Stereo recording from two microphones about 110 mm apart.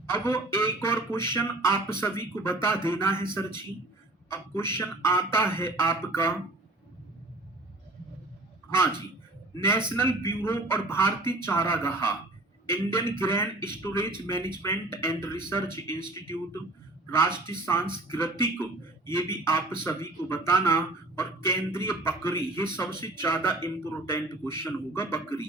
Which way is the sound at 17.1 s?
25° left (ahead or behind).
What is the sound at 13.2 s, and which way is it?
Speech, 20° left (ahead or behind).